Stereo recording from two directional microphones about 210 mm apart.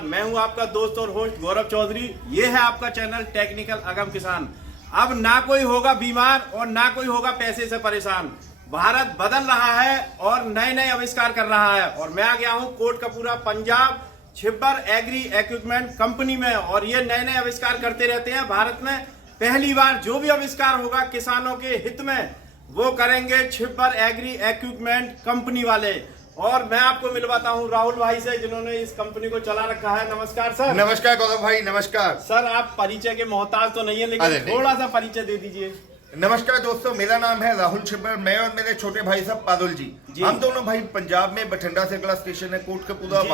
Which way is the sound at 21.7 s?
15° left (ahead or behind).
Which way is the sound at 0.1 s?
10° left (ahead or behind).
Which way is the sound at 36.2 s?
10° right (ahead or behind).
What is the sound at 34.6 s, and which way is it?
Speech, 25° left (ahead or behind).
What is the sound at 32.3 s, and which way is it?
Speech, 30° left (ahead or behind).